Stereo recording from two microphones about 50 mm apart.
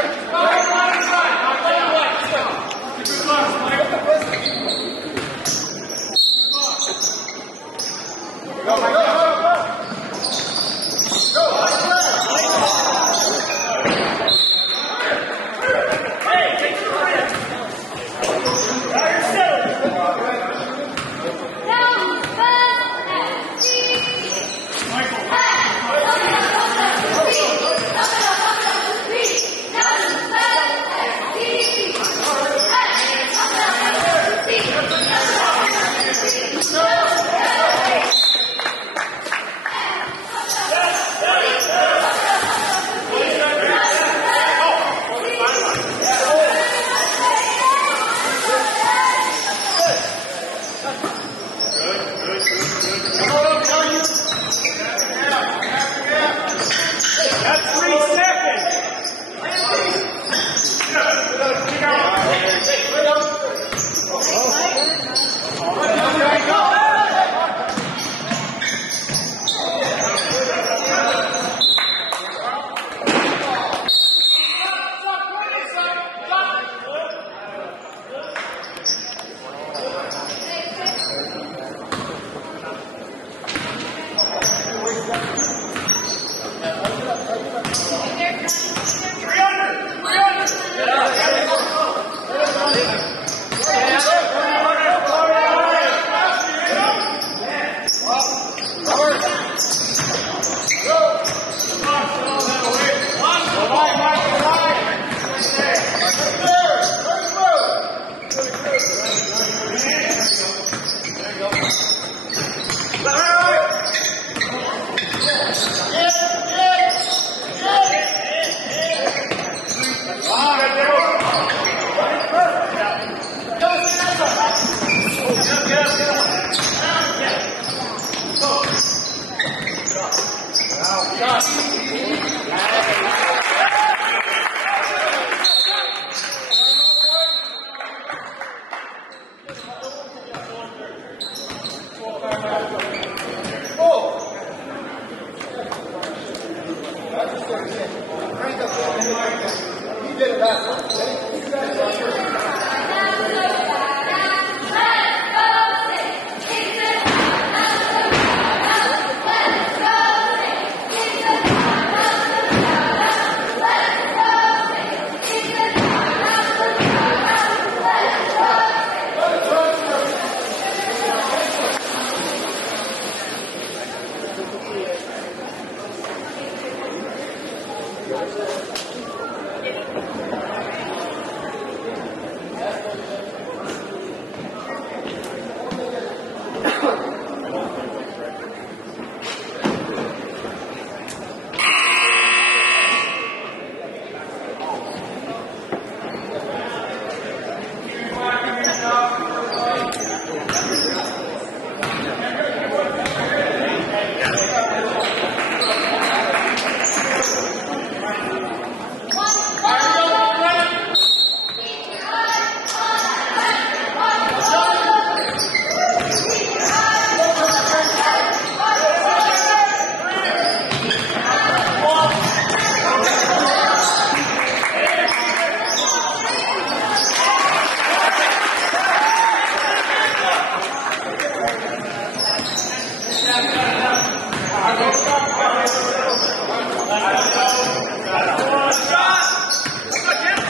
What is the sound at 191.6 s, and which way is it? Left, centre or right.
Buzzer, left.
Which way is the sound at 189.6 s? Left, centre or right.
Centre.